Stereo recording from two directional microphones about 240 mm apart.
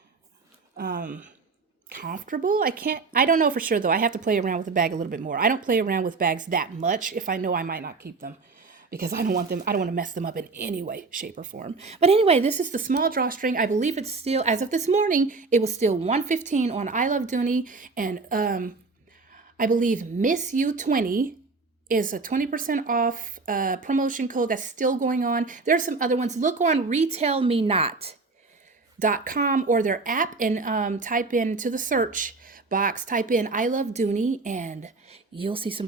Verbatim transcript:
um, comfortable. I can't, I don't know for sure though. I have to play around with the bag a little bit more. I don't play around with bags that much if I know I might not keep them, because I don't want them, I don't want to mess them up in any way, shape, or form. But anyway, this is the small drawstring. I believe it's still, as of this morning, it was still one fifteen on I Love Dooney, and um, I believe Miss You twenty is a twenty percent off uh, promotion code that's still going on. There are some other ones. Look on retail me not dot com or their app and um, type in to the search box, type in I Love Dooney, and you'll see some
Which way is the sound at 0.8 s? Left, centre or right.
Right.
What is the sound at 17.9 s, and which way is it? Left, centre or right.
Speech, right.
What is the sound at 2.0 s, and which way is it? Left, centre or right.
Speech, right.